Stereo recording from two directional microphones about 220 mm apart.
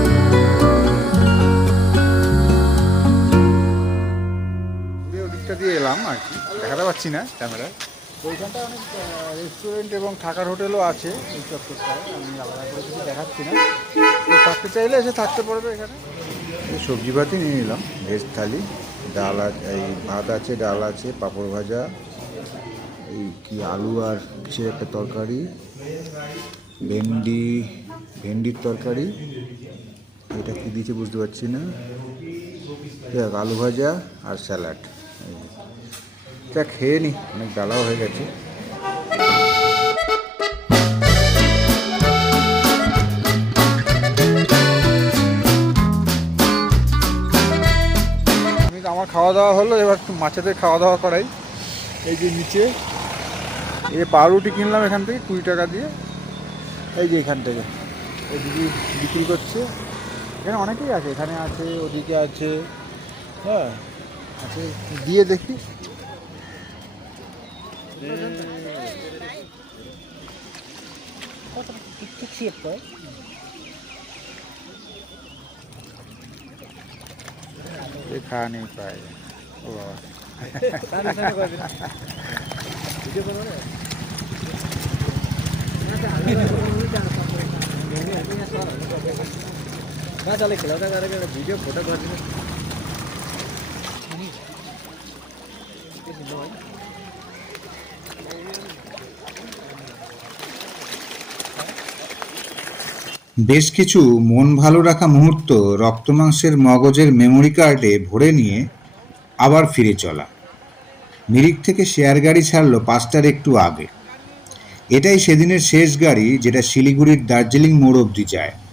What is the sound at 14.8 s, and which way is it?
Speech, centre (ahead or behind).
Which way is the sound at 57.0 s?
20° right (ahead or behind).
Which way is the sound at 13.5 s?
45° left (ahead or behind).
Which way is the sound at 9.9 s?
5° right (ahead or behind).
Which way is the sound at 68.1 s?
50° left (ahead or behind).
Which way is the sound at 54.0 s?
10° right (ahead or behind).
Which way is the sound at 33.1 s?
15° right (ahead or behind).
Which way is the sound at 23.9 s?
15° right (ahead or behind).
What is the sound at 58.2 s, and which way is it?
Speech, 45° left (ahead or behind).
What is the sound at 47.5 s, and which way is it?
Speech, centre (ahead or behind).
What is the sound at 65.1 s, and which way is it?
Speech, 15° right (ahead or behind).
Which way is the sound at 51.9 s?
40° right (ahead or behind).